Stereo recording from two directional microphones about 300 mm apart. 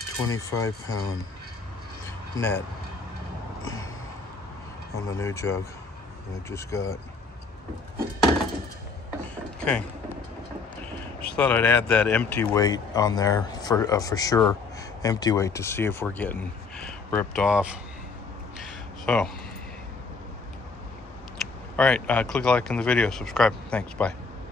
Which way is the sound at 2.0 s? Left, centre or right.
Centre.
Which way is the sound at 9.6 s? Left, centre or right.
Centre.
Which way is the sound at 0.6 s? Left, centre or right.
Left.